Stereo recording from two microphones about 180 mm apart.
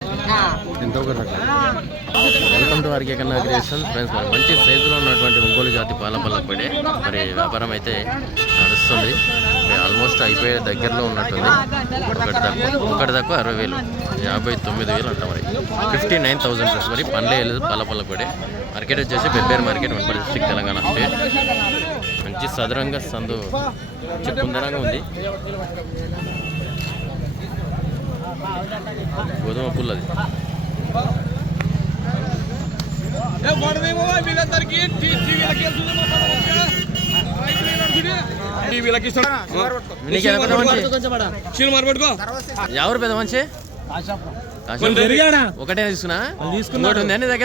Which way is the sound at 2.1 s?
55° left (ahead or behind).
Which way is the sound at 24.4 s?
10° left (ahead or behind).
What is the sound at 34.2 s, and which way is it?
Speech, 90° left.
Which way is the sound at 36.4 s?
35° left (ahead or behind).